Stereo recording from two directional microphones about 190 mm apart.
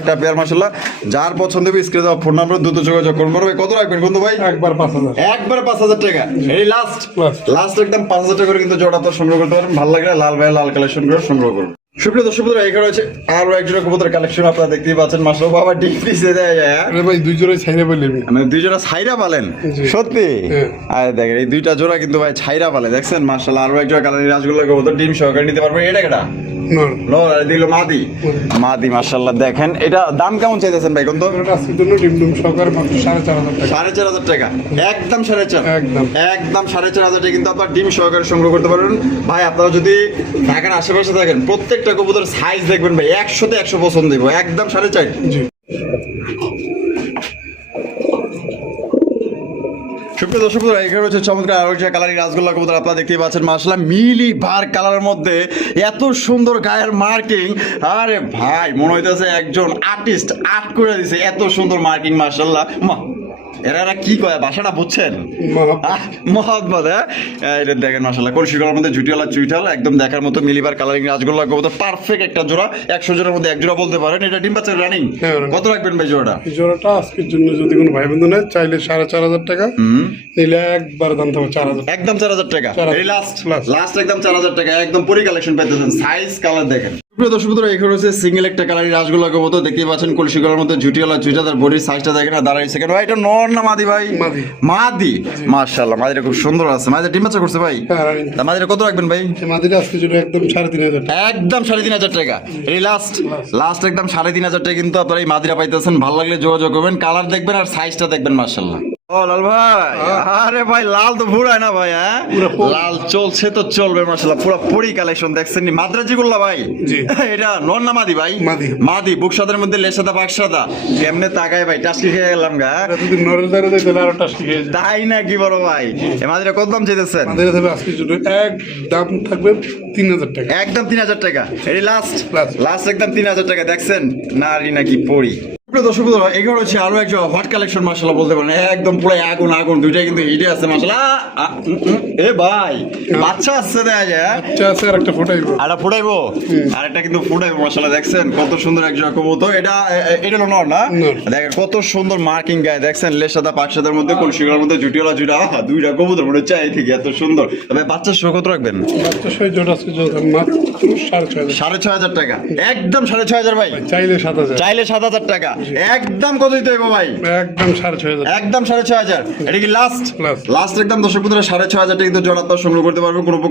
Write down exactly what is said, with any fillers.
একটা পেয়ার মাশাআল্লাহ, যার পছন্দ হবে স্ক্রিনে দেওয়া ফোন নাম্বার দ্রুত যোগাযোগ করুন। বড় ভাই কত রাখবেন কোন ভাই? একবার পাঁচ হাজার, একবার পাঁচ হাজার টাকা। এই লাস্ট লাস্ট একদম পাঁচ হাজার টাকা করে কিন্তু জোড়া তো সংগ্রহ করতে পারেন। ভালো লাগলে লাল ভাই লাল কালেকশন করে সংগ্রহ করুন। সুপ্রিয় দর্শক বন্ধুরা, এখানে রয়েছে আরো এক জোড়া কবুতর কালেকশন, আপনারা দেখতেই পাচ্ছেন। মাশাআল্লাহ বাবা ডিপ পিসে দেয় আরে ভাই, দুই জোড়া ছাইরা বলেন, মানে দুই জোড়া ছাইরা বলেন সত্যি। আরে দেখেন এই দুইটা জোড়া কিন্তু ভাই ছাইরা বলে, দেখছেন মাশাআল্লাহ। আরো এক জোড়া কালারি রাজগোল্লা কবুতর ডিম সহকারে নিতে পারবেন। এটা কেডা? নর নর। আর দিল মাদি মাদি মাশাআল্লাহ। দেখেন এটা দাম কেমন চাইতেছেন ভাই? কোন এটা আজকের জন্য ডিম ডিম সহকারে মাত্র সাড়ে চার হাজার টাকা। সাড়ে চার হাজার টাকা একদম সাড়ে চার, একদম একদম সাড়ে চার হাজার টাকা কিন্তু আপনারা ডিম সহকারে সংগ্রহ করতে পারবেন। ভাই আপনারা যদি ঢাকার আশেপাশে থাকেন প্রত্যেকটা কবুতর সাইজ দেখবেন ভাই, একশোতে একশো পছন্দ দিব। একদম সাড়ে চার। জি সুপ্রিয় দর্শক বন্ধুরা, এখানে রয়েছে চমৎকার আরো যে কালারি রাজগোল্লা কবুতর, আপনারা দেখতেই পাচ্ছেন মাশাআল্লাহ। মিলি ভার কালারের মধ্যে এত সুন্দর গায়ের মার্কিং, আরে ভাই মনে হইতেছে একজন আর্টিস্ট আর্ট করে দিছে, এত সুন্দর মার্কিং মাশাআল্লাহ। এরা কি কয় ভাষাটা বুঝছেন? মহম্মদ। হ্যাঁ এটা দেখেন মাশাআল্লাহ, কলসি গলার মধ্যে ঝুটিওয়ালা চুইঠাল, একদম দেখার মতো মিলিবার কালারিং রাজগোল্লা কবুতর, পারফেক্ট একটা জোড়া। একশো জোড়ার মধ্যে এক জোড়া বলতে পারেন। এটা ডিম বাচ্চা রানিং। কত রাখবেন ভাই জোড়াটা? জোড়াটা আজকের জন্য যদি কোনো ভাই বন্ধু নেয় চাইলে সাড়ে চার হাজার টাকা, নিলে একবার দাম থাকবে চার হাজার, একদম চার হাজার টাকা। এই লাস্ট লাস্ট একদম চার হাজার টাকা, একদম পরি কালেকশন পেতেছেন। সাইজ কালার দেখেন। প্রিয় দর্শক বন্ধুরা, এখানে রয়েছে সিঙ্গেল একটা কালারি রাজগোল্লা কবুতর, দেখতেই পাচ্ছেন কলসি গলার মধ্যে ঝুটিওয়ালা চুইটা, তার বডির সাইজটা দেখেন আর দাঁড়াই সেকেন্ড। ভাই এটা নর না মাদি ভাই? মাদি। মাদি মাশাআল্লাহ, মাদিটা খুব সুন্দর আছে। মাদিটা ডিম বাচ্চা করছে ভাই? হ্যাঁ। মাদিটা কত রাখবেন ভাই? মাদিটা আজকে জন্য একদম সাড়ে তিন হাজার টাকা, একদম সাড়ে তিন হাজার টাকা। এই লাস্ট লাস্ট একদম সাড়ে তিন হাজার টাকা কিন্তু আপনারা এই মাদিটা পাইতেছেন। ভালো লাগলে যোগাযোগ করবেন, কালার দেখবেন আর সাইজটা দেখবেন মাশাআল্লাহ। ও লাল ভাই, আরে ভাই লাল তো ভুরায় না ভাই? হ্যাঁ লাল চলছে তো চলবে মাশাআল্লাহ। পুরো পরি কালেকশন দেখছেন নি? মাদ্রাজি গুল্লা ভাই? জি। এটা নর না মাদি ভাই? মাদি। মাদি, বুক সাদার মধ্যে লেজ সাদা পাক সাদা, কেমনে তাকায় ভাই, টাস্কি খেয়ে গেলাম গা। যদি নরের দাঁড়ে দেয় তাহলে আরো টাস্কি খেয়ে যায়। তাই না কি বড় ভাই? এই মাদিটা কত দাম চাইতেছেন? মাদিটা থাকবে আজকে জন্য একদম থাকবে তিন হাজার টাকা, একদম তিন হাজার টাকা। এই লাস্ট লাস্ট একদম তিন হাজার টাকা। দেখছেন নারী নাকি পরি? দর্শক বন্ধুরা, এখানে হচ্ছে আরো একটা হট কালেকশন মাশাআল্লাহ বলতে পারেন, একদম পুরো আগুন আগুন, দুইটাই কিন্তু হিটে আছে মাশাআল্লাহ। এ ভাই বাচ্চা আছে, দেখা যায় বাচ্চা আছে, আর একটা ফুটাইবো, আরেকটা ফুটাইবো, আরেকটা কিন্তু ফুটাইবো মাশাআল্লাহ। দেখছেন কত সুন্দর একটা কবুতর। এটা এটা হলো নর না? দেখেন কত সুন্দর মার্কিং গায়ে, দেখছেন লেজ সাদা পাক সাদার মধ্যে কলসি গলার মধ্যে ঝুটিওয়ালা জুড়া, দুইটা কবুতর মনে চাই থেকে এত সুন্দর। তবে বাচ্চার শো কত রাখবেন? বাচ্চার শো জোড়া আছে মাত্র সাড়ে ছয় হাজার টাকা, একদম সাড়ে ছয় হাজার ভাই। চাইলে সাত হাজার, চাইলে সাত হাজার টাকা। একদম কত দিতে হবে ভাই? একদম সাড়ে ছয় হাজার, একদম সাড়ে ছয় হাজার। এটা কি লাস্ট লাস্ট একদম দর্শক বন্ধুরা সাড়ে ছয় হাজার টাকা কিন্তু জোড়া তো সংগ্রহ করতে পারবেন। কোনো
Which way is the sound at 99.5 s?
45° left (ahead or behind).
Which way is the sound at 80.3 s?
35° left (ahead or behind).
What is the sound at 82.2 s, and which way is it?
A man's voice, 35° right (ahead or behind).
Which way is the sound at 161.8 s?
25° right (ahead or behind).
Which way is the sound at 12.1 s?
45° right (ahead or behind).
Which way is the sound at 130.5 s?
45° right (ahead or behind).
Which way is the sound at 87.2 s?
30° right (ahead or behind).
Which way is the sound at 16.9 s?
25° left (ahead or behind).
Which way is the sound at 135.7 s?
30° right (ahead or behind).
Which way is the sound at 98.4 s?
15° right (ahead or behind).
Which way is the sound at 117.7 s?
20° right (ahead or behind).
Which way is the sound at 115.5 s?
25° right (ahead or behind).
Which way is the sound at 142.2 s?
35° right (ahead or behind).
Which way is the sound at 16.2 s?
40° right (ahead or behind).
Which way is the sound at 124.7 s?
30° right (ahead or behind).